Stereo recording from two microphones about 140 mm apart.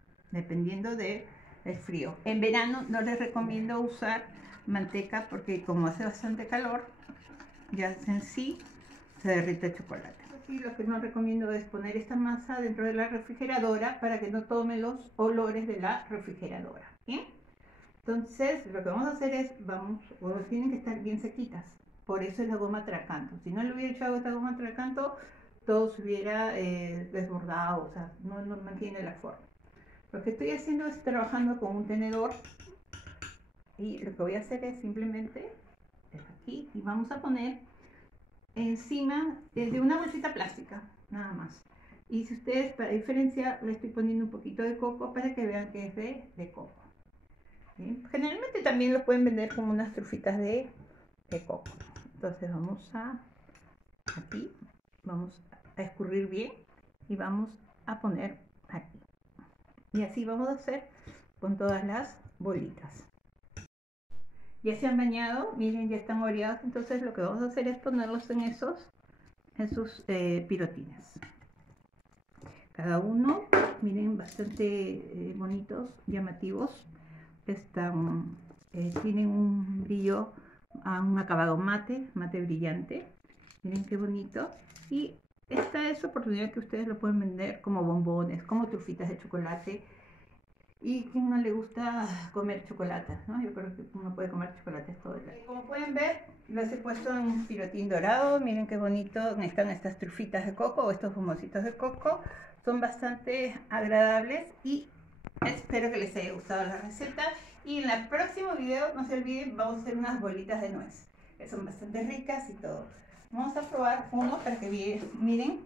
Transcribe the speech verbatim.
dependiendo del frío. En verano no les recomiendo usar manteca porque como hace bastante calor, ya en sí se derrite el chocolate. Y lo que no recomiendo es poner esta masa dentro de la refrigeradora para que no tome los olores de la refrigeradora. ¿Bien? Entonces lo que vamos a hacer es, vamos, tienen que estar bien sequitas. Por eso es la goma tracanto. Si no le hubiera echado esta goma tracanto, todo se hubiera eh, desbordado, o sea, no, no mantiene la forma. Lo que estoy haciendo es trabajando con un tenedor y lo que voy a hacer es simplemente aquí y vamos a poner encima de una bolsita plástica, nada más. Y si ustedes, para diferencia, le estoy poniendo un poquito de coco para que vean que es de, de coco. ¿Sí? Generalmente también lo pueden vender como unas trufitas de, de coco. Entonces vamos a, aquí, vamos a escurrir bien y vamos a poner aquí. Y así vamos a hacer con todas las bolitas. Ya se han bañado, miren, ya están oreados, entonces lo que vamos a hacer es ponerlos en esos, en sus eh, pirotines. Cada uno, miren, bastante eh, bonitos, llamativos, están, eh, tienen un brillo, a un acabado mate, mate brillante, miren qué bonito, y esta es oportunidad que ustedes lo pueden vender como bombones, como trufitas de chocolate. Y quien no le gusta comer chocolate, ¿no? Yo creo que uno puede comer chocolates todo el año. Como pueden ver, las he puesto en un pirotín dorado. Miren qué bonito están estas trufitas de coco o estos bomboncitos de coco. Son bastante agradables y espero que les haya gustado la receta. Y en el próximo video, no se olviden, vamos a hacer unas bolitas de nuez, que son bastante ricas y todo. Vamos a probar uno para que miren.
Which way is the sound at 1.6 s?
5° left (ahead or behind).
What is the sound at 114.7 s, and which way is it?
A woman's voice, 10° right (ahead or behind).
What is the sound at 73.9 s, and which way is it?
A woman's voice, 20° right (ahead or behind).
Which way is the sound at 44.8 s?
5° right (ahead or behind).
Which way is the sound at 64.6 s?
10° right (ahead or behind).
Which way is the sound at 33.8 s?
10° left (ahead or behind).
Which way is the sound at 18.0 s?
15° right (ahead or behind).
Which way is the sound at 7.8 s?
5° left (ahead or behind).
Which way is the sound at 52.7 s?
15° left (ahead or behind).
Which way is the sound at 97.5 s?
5° left (ahead or behind).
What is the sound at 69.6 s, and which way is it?
A woman's voice, 5° right (ahead or behind).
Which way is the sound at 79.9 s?
10° right (ahead or behind).